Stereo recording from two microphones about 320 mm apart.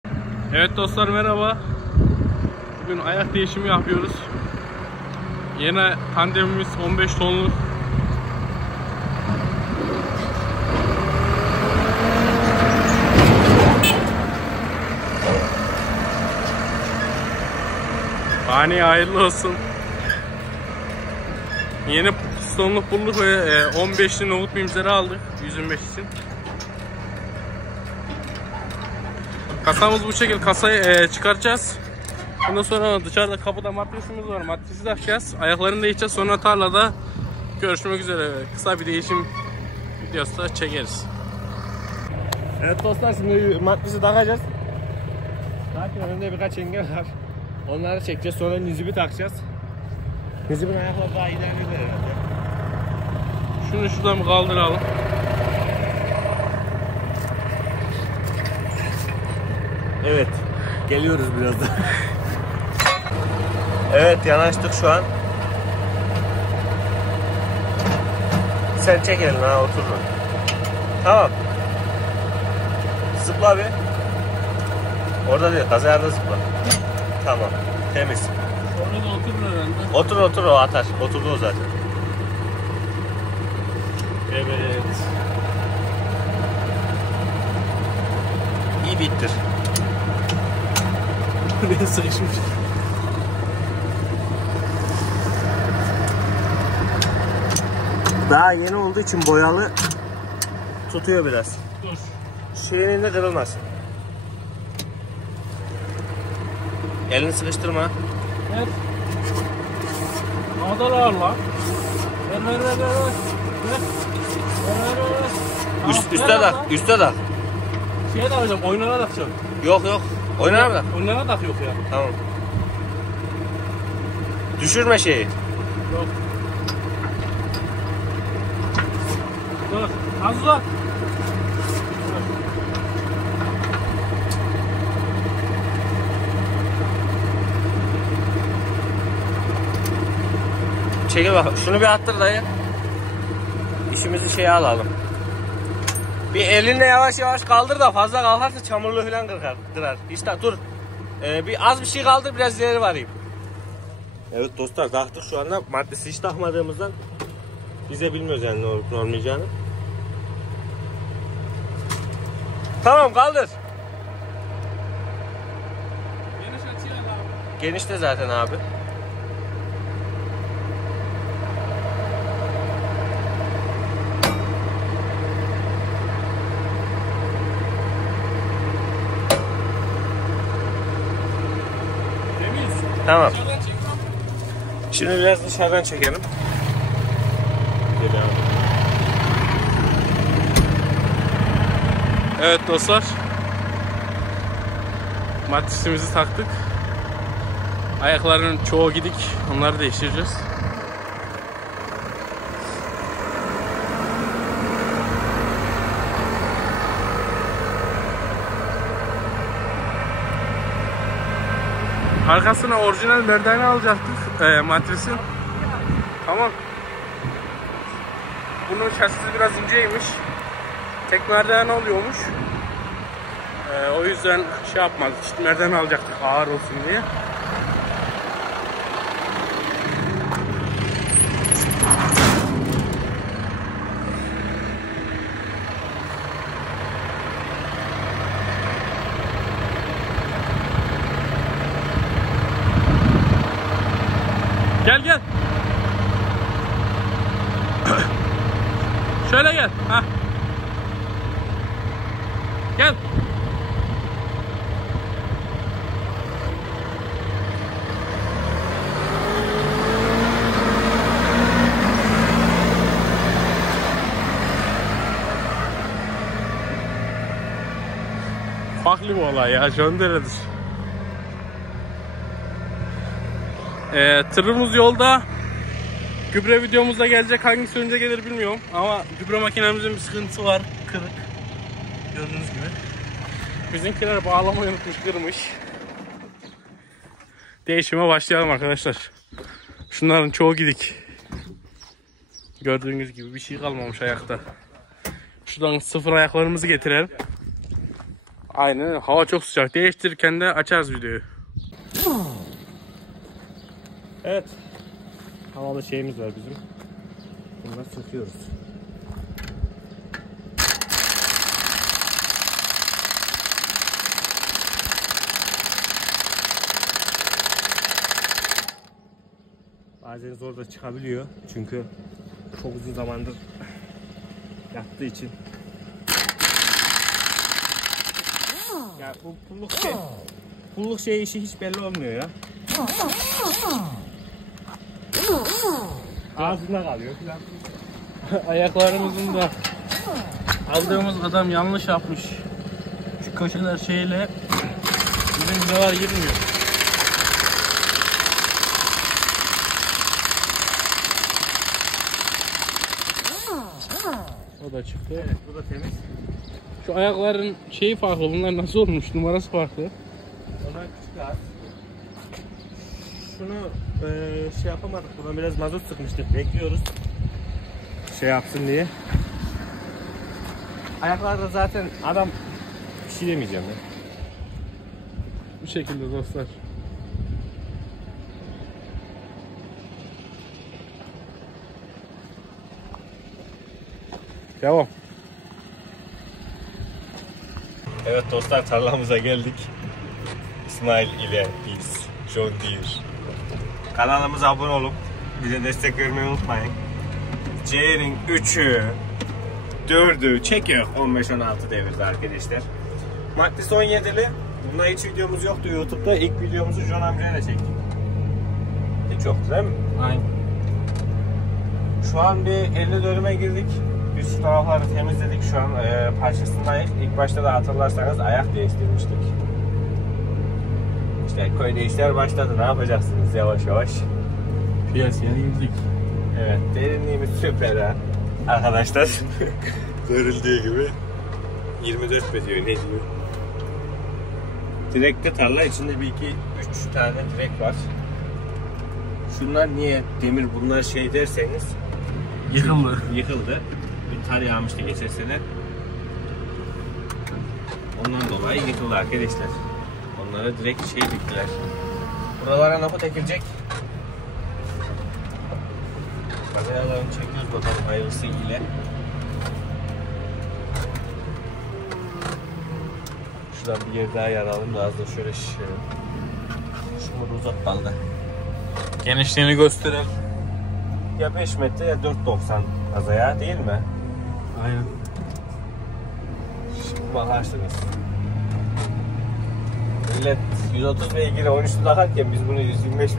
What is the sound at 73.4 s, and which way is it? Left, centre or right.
Speech, centre.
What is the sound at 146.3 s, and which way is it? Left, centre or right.
A man's voice, centre.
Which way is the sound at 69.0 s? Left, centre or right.
Centre.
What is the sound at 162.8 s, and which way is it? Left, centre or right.
Speech, centre.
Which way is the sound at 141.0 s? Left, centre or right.
Centre.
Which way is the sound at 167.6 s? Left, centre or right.
Centre.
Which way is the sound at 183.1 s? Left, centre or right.
Centre.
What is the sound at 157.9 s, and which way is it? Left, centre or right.
Speech, centre.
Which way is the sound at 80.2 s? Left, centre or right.
Centre.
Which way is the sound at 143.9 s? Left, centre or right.
Centre.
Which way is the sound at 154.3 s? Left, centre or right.
Right.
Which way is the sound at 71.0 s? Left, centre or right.
Centre.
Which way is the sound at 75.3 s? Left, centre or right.
Centre.